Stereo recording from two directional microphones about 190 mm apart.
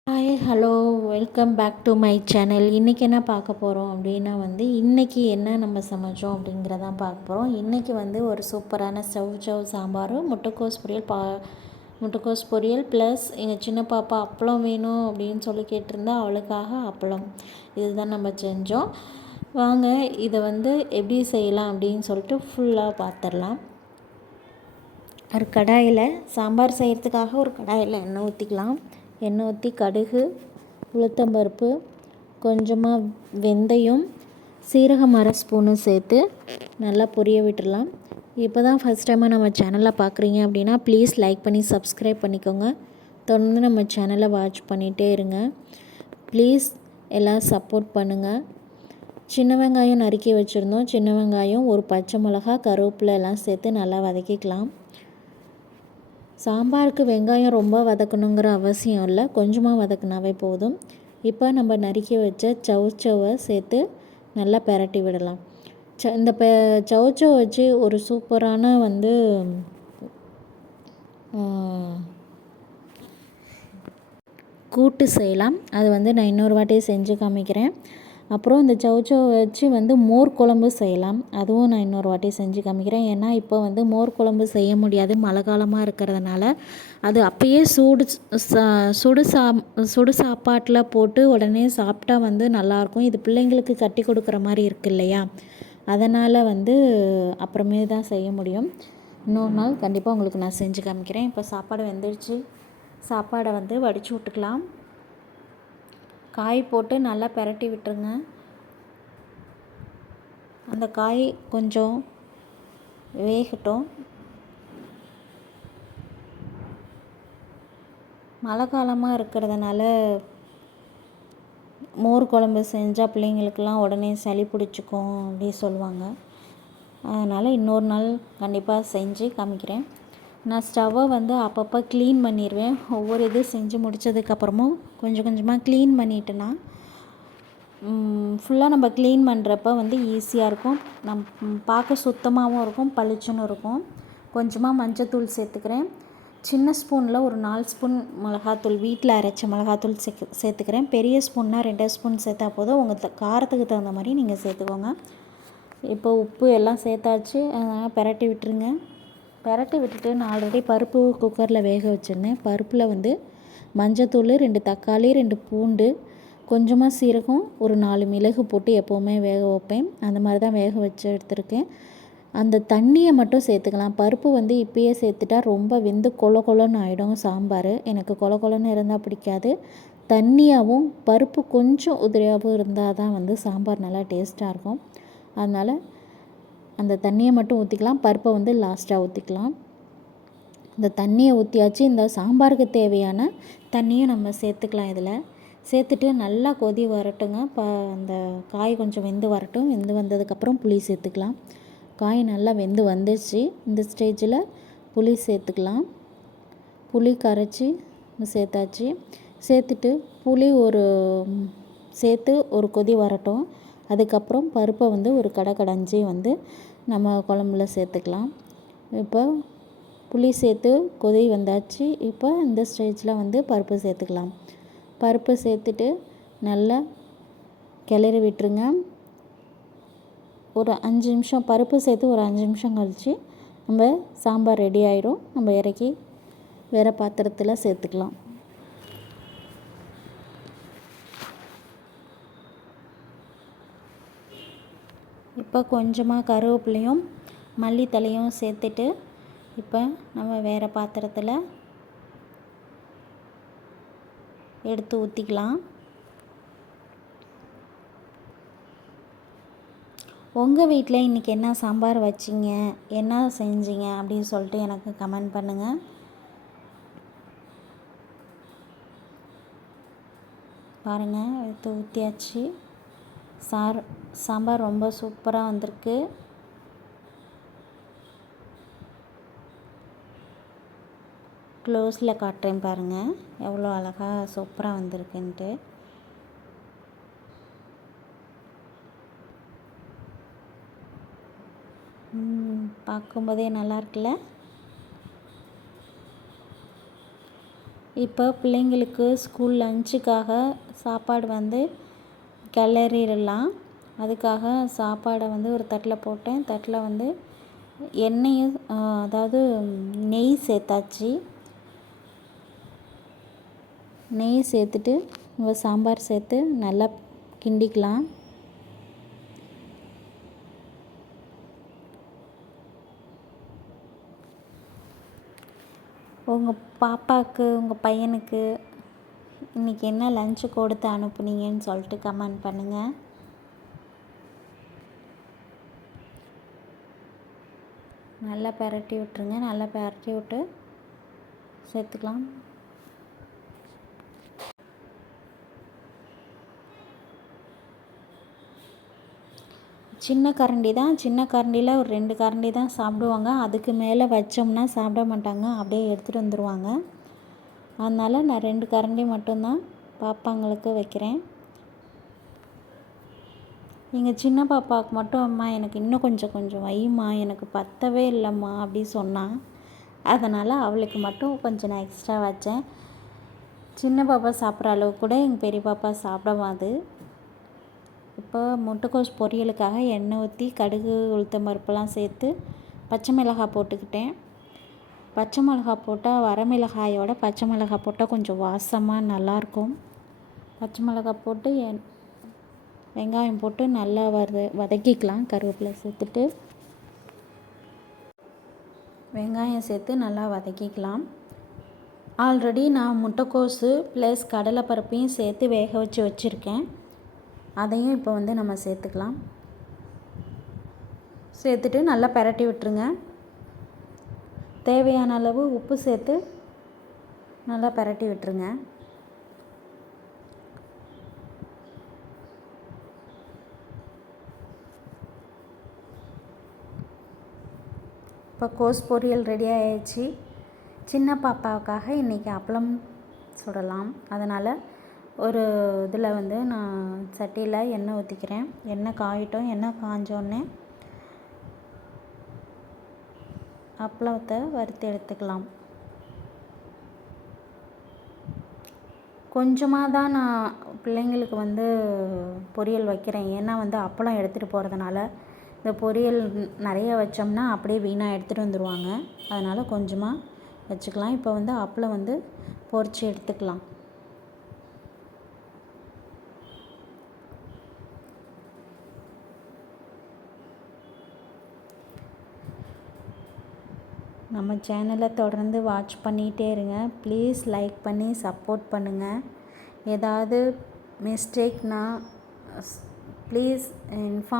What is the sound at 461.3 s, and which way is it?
A woman's voice, 20° left (ahead or behind).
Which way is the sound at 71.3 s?
25° left (ahead or behind).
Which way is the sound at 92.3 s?
45° left (ahead or behind).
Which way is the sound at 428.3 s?
15° left (ahead or behind).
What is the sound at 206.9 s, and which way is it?
A woman's voice, 35° left (ahead or behind).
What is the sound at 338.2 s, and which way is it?
A woman's voice, 20° left (ahead or behind).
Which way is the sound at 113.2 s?
40° left (ahead or behind).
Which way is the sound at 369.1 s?
35° left (ahead or behind).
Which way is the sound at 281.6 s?
25° left (ahead or behind).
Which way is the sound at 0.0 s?
35° left (ahead or behind).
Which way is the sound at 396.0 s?
25° left (ahead or behind).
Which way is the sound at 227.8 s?
35° left (ahead or behind).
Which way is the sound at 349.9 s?
20° left (ahead or behind).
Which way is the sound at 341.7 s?
20° left (ahead or behind).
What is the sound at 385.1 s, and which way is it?
Speech, 35° left (ahead or behind).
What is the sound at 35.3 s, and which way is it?
A woman's voice, 35° left (ahead or behind).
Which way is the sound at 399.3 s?
15° left (ahead or behind).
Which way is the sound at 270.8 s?
30° left (ahead or behind).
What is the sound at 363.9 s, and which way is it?
A woman's voice, 30° left (ahead or behind).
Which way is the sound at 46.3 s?
35° left (ahead or behind).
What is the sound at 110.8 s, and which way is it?
A woman's voice, 35° left (ahead or behind).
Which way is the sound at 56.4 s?
35° left (ahead or behind).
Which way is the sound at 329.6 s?
35° left (ahead or behind).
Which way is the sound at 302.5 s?
30° left (ahead or behind).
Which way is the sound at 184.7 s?
35° left (ahead or behind).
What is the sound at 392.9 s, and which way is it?
Speech, 35° left (ahead or behind).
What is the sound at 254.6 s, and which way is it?
A woman's voice, 30° left (ahead or behind).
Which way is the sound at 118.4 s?
20° left (ahead or behind).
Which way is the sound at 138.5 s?
30° left (ahead or behind).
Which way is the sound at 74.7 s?
55° left (ahead or behind).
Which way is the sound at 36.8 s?
40° left (ahead or behind).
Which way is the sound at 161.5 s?
40° left (ahead or behind).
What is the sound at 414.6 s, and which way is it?
A woman's voice, 25° left (ahead or behind).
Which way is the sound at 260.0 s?
30° left (ahead or behind).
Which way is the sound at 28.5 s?
15° right (ahead or behind).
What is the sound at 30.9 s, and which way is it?
A woman's voice, 25° left (ahead or behind).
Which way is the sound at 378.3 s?
20° left (ahead or behind).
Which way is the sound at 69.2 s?
30° left (ahead or behind).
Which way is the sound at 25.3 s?
55° left (ahead or behind).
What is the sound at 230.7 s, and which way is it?
A woman's voice, 30° left (ahead or behind).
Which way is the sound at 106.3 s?
25° left (ahead or behind).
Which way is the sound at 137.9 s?
25° left (ahead or behind).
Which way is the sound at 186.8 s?
35° left (ahead or behind).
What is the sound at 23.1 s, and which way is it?
A woman's voice, 35° left (ahead or behind).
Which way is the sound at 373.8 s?
20° left (ahead or behind).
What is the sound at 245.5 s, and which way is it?
A woman's voice, 40° left (ahead or behind).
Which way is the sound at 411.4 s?
20° left (ahead or behind).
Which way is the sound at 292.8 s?
25° left (ahead or behind).